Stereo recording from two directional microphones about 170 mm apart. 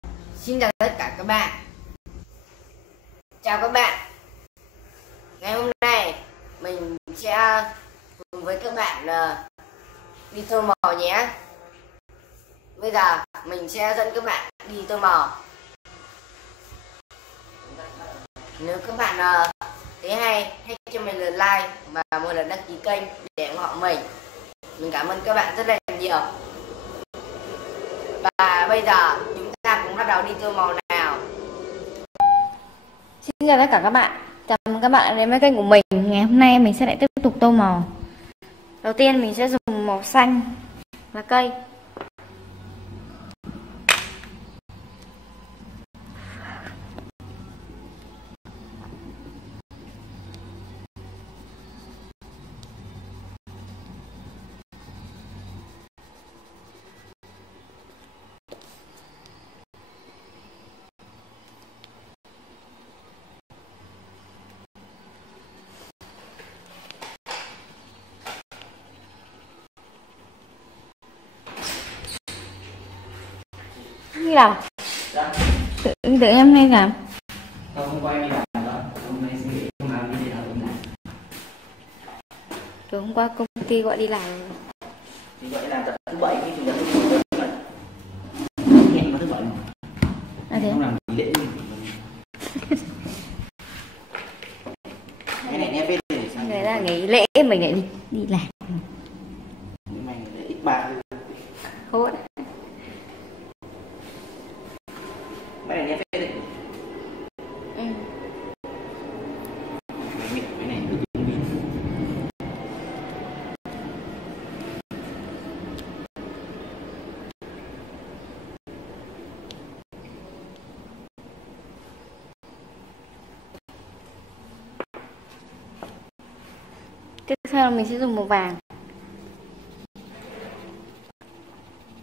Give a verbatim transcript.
Xin chào tất cả các bạn. Chào các bạn. Ngày hôm nay mình sẽ cùng với các bạn uh, đi tô màu nhé. Bây giờ mình sẽ dẫn các bạn đi tô màu. Nếu các bạn uh, thấy hay, hãy cho mình lượt like và một lượt đăng ký kênh để ủng hộ mình. Mình cảm ơn các bạn rất là nhiều. Và bây giờ chúng ta cùng bắt đầu đi tô màu nào. Xin chào tất cả các bạn. Chào mừng các bạn đến với kênh của mình. Ngày hôm nay mình sẽ lại tiếp tục tô màu. Đầu tiên mình sẽ dùng màu xanh và cây. Như nào? Dạ. Tự, tự em hay làm? Tao không quay đi làm đó. Hôm nay xin nghỉ không làm đi làm hôm nay. Tối hôm qua công ty gọi đi làm. Thì gọi đi làm tập thứ bảy cái chủ nhật thứ bảy. Hẹn vào thứ bảy mà. À thế? Không làm gì lễ gì. Cái này em biết để sao? Người ta nghỉ lễ mình lại đi đi làm. Nhưng mà nghỉ lễ ít ba. Hốt. Cái này nghe phết đấy. Ừ. Cái này được dùng pin. Tiếp theo mình sẽ dùng màu vàng.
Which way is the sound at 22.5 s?
Centre (ahead or behind).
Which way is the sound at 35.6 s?
Centre (ahead or behind).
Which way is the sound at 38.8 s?
5° left (ahead or behind).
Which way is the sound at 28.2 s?
Centre (ahead or behind).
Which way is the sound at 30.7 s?
Centre (ahead or behind).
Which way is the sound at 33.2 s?
25° left (ahead or behind).